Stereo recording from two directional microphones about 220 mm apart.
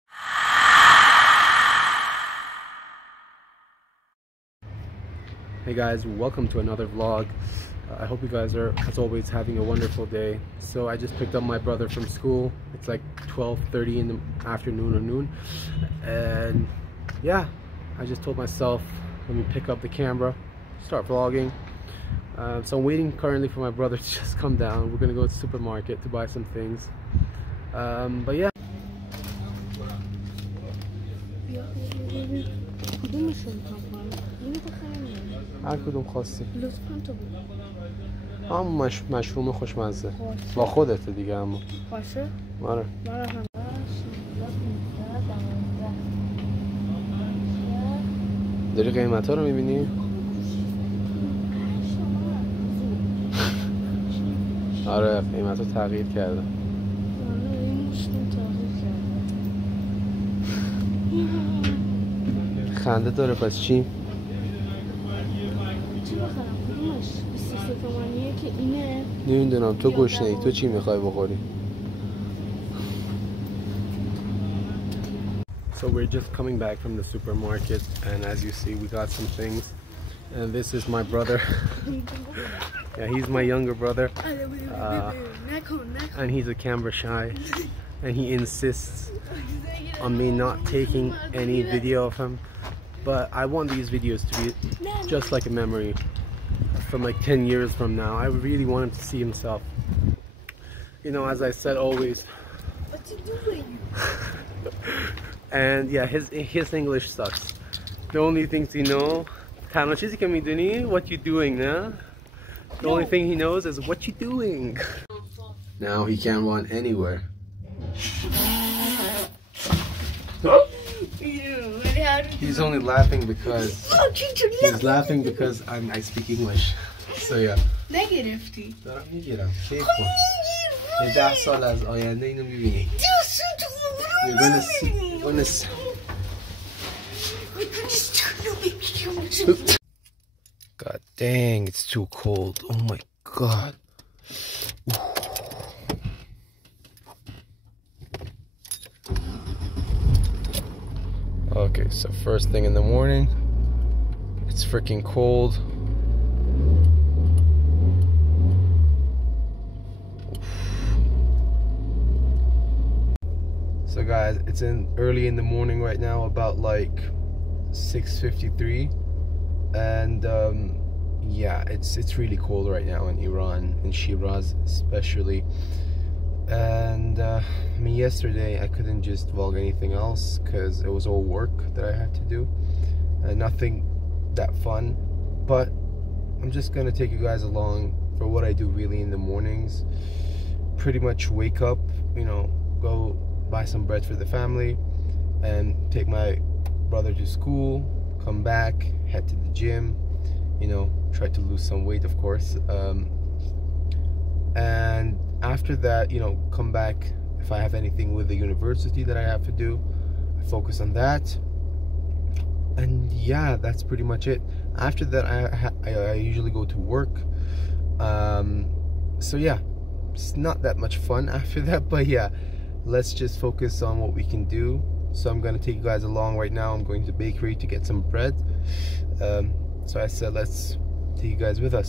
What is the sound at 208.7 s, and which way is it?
Speech, centre (ahead or behind).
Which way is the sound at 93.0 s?
10° right (ahead or behind).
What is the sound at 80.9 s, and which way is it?
Speech, 15° right (ahead or behind).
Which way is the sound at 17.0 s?
10° right (ahead or behind).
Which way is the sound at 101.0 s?
10° right (ahead or behind).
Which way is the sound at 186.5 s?
Centre (ahead or behind).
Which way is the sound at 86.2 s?
5° right (ahead or behind).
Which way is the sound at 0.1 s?
Centre (ahead or behind).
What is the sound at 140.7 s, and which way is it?
Speech, centre (ahead or behind).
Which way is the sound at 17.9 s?
10° right (ahead or behind).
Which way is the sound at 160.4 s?
Centre (ahead or behind).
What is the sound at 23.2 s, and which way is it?
Speech, 5° right (ahead or behind).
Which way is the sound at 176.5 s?
Centre (ahead or behind).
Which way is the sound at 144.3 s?
30° left (ahead or behind).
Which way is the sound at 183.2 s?
Centre (ahead or behind).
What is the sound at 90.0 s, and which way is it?
Speech, 10° right (ahead or behind).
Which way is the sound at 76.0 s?
10° right (ahead or behind).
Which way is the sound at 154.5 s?
Centre (ahead or behind).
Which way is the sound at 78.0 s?
5° left (ahead or behind).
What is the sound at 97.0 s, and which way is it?
Speech, 5° right (ahead or behind).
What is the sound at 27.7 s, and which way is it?
Speech, 10° right (ahead or behind).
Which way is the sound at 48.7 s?
Centre (ahead or behind).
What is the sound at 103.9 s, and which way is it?
Speech, 10° right (ahead or behind).